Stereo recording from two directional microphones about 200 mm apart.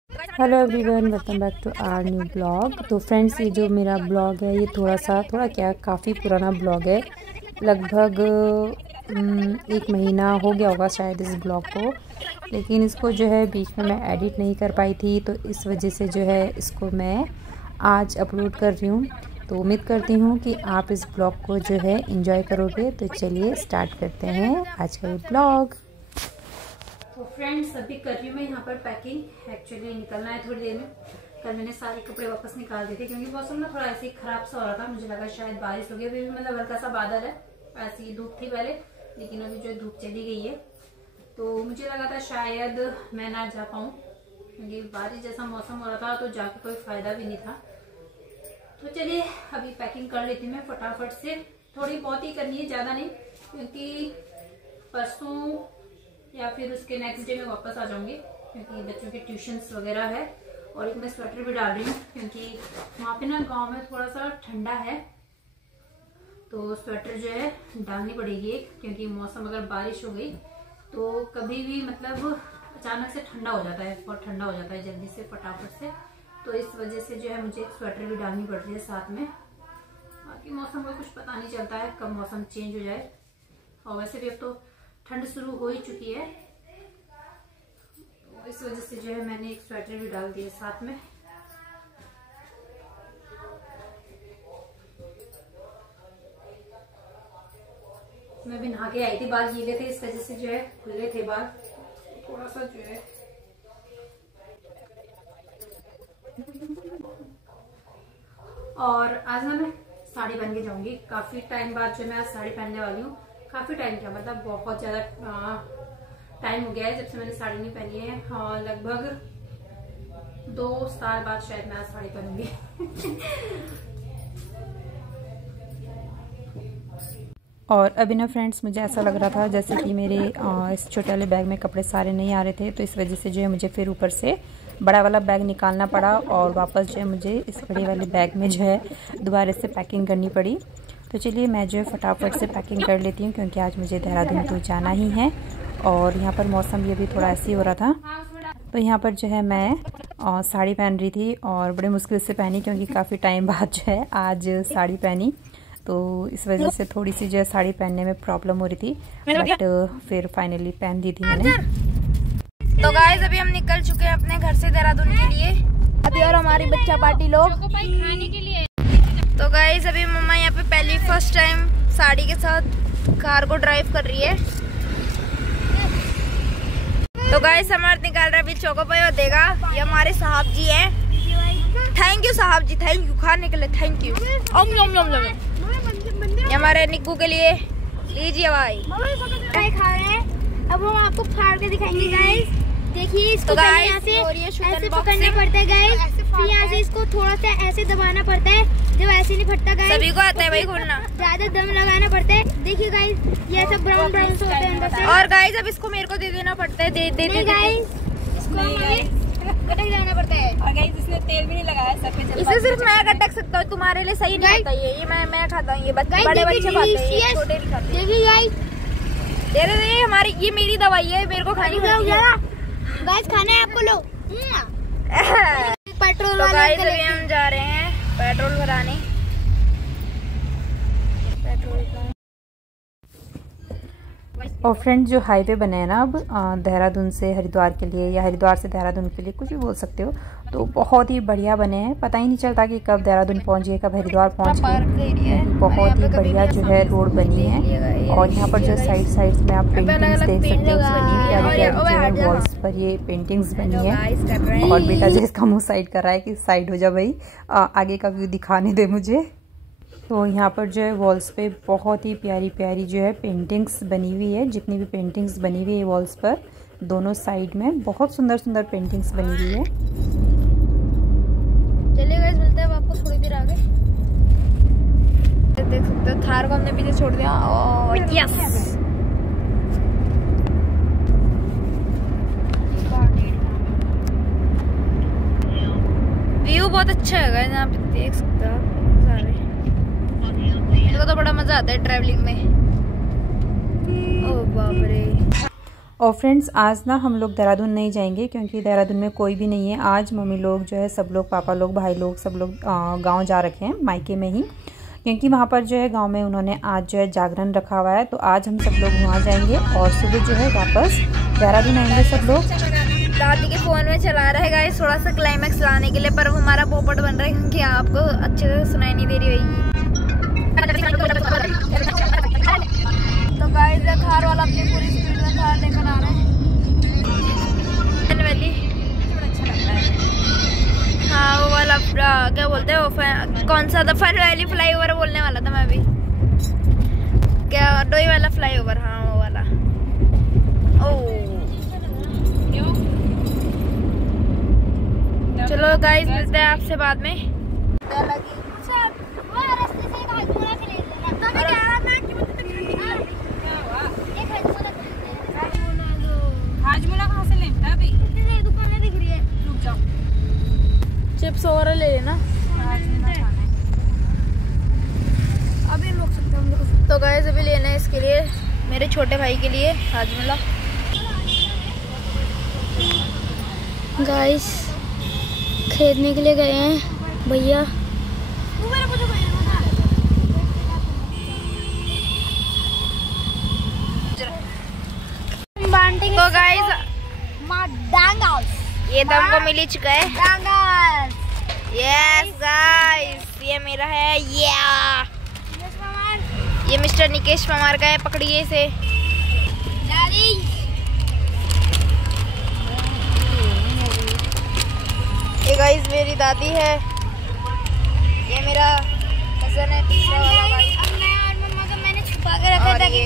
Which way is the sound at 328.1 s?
Centre (ahead or behind).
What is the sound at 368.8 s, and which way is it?
Speech, 5° left (ahead or behind).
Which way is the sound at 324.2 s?
5° right (ahead or behind).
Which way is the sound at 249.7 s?
20° left (ahead or behind).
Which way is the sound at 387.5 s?
20° left (ahead or behind).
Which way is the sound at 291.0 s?
5° left (ahead or behind).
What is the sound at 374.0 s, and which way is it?
Speech, 15° right (ahead or behind).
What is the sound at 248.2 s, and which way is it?
A woman's voice, 20° right (ahead or behind).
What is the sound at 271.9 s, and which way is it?
Vehicle, 20° left (ahead or behind).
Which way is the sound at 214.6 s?
20° right (ahead or behind).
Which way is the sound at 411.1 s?
50° left (ahead or behind).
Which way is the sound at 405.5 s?
5° right (ahead or behind).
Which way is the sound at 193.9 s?
60° left (ahead or behind).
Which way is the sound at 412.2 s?
35° left (ahead or behind).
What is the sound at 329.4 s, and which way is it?
Music, 55° left (ahead or behind).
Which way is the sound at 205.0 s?
5° left (ahead or behind).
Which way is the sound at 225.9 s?
20° left (ahead or behind).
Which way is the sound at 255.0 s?
15° right (ahead or behind).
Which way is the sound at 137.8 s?
25° right (ahead or behind).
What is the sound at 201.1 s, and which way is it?
Speech, 60° left (ahead or behind).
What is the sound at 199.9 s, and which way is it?
Speech, centre (ahead or behind).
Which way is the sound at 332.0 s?
5° left (ahead or behind).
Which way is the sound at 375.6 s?
20° right (ahead or behind).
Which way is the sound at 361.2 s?
25° left (ahead or behind).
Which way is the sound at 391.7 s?
5° left (ahead or behind).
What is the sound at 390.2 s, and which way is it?
Vehicle, 5° left (ahead or behind).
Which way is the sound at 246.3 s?
20° right (ahead or behind).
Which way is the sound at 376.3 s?
20° right (ahead or behind).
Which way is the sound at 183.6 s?
15° left (ahead or behind).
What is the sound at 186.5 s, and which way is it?
Speech, centre (ahead or behind).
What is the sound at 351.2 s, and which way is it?
Boat, 55° right (ahead or behind).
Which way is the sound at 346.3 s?
5° left (ahead or behind).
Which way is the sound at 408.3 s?
15° right (ahead or behind).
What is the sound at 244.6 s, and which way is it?
Speech, centre (ahead or behind).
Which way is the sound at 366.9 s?
20° left (ahead or behind).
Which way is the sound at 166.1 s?
45° right (ahead or behind).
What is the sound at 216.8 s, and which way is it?
A woman's voice, 35° left (ahead or behind).